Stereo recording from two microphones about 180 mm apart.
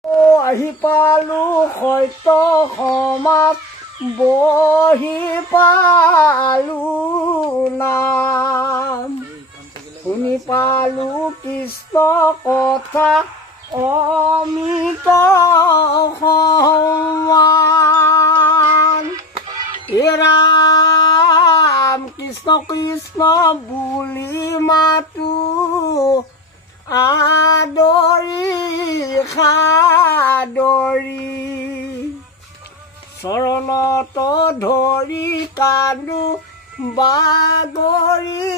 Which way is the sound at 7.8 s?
15° left (ahead or behind).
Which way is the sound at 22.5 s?
25° left (ahead or behind).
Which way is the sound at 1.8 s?
15° left (ahead or behind).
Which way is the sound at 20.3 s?
25° left (ahead or behind).